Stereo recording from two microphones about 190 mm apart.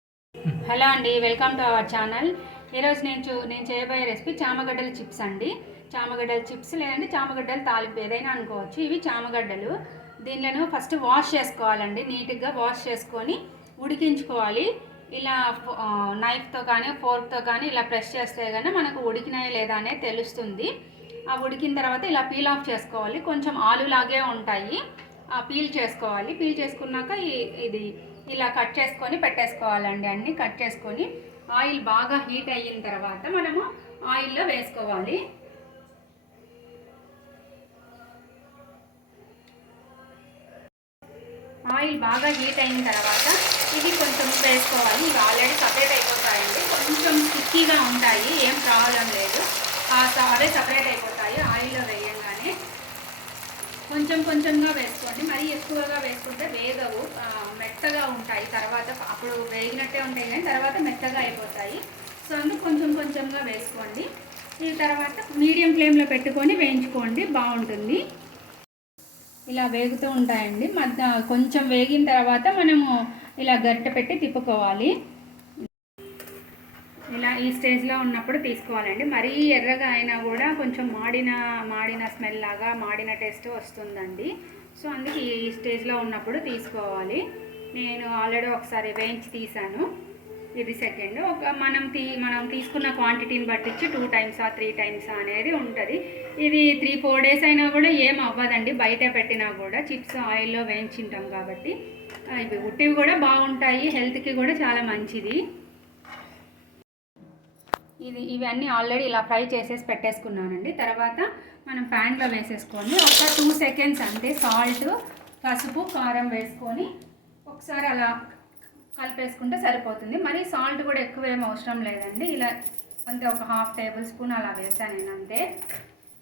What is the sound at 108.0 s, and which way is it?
A woman's voice, 25° right (ahead or behind).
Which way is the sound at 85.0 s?
85° right.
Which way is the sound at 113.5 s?
65° right (ahead or behind).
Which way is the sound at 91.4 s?
80° right.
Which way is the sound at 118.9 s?
75° right (ahead or behind).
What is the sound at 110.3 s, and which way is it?
A woman's voice, 70° right (ahead or behind).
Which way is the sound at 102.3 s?
85° right.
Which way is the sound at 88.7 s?
80° right.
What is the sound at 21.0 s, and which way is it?
A woman's voice, 30° left (ahead or behind).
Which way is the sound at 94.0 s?
70° right (ahead or behind).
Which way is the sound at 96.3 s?
75° right (ahead or behind).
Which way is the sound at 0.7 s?
30° left (ahead or behind).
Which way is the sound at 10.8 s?
35° left (ahead or behind).